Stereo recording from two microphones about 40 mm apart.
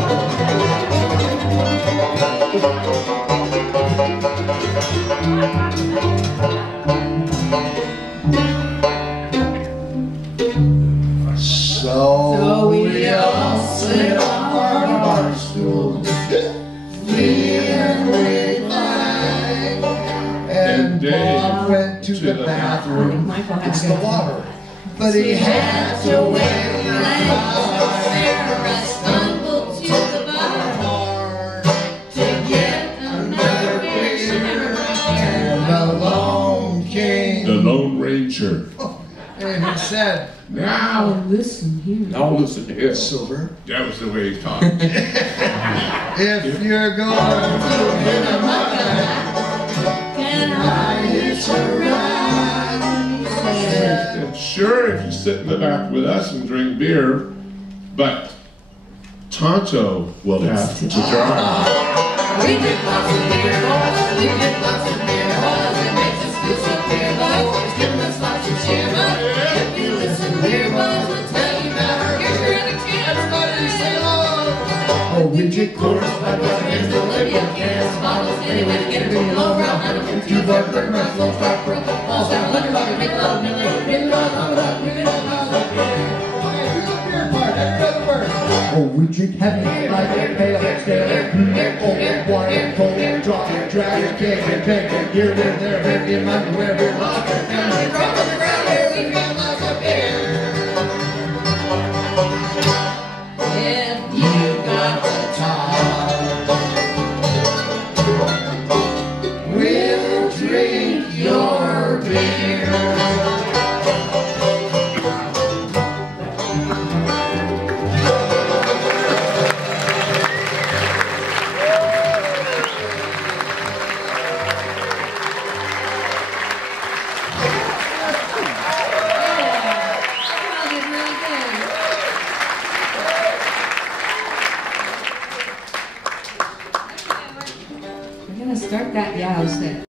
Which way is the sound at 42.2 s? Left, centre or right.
Centre.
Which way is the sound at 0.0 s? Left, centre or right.
Centre.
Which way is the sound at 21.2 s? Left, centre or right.
Left.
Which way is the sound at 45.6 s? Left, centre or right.
Centre.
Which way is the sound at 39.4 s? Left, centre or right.
Centre.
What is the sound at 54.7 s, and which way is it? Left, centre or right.
Speech, centre.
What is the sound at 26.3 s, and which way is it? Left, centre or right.
Music, centre.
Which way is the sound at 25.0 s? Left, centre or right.
Centre.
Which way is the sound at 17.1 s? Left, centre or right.
Left.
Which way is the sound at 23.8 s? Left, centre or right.
Left.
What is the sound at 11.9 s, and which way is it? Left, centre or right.
Music, left.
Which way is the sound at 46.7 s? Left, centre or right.
Centre.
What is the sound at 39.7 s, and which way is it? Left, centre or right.
Speech, left.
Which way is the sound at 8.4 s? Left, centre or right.
Centre.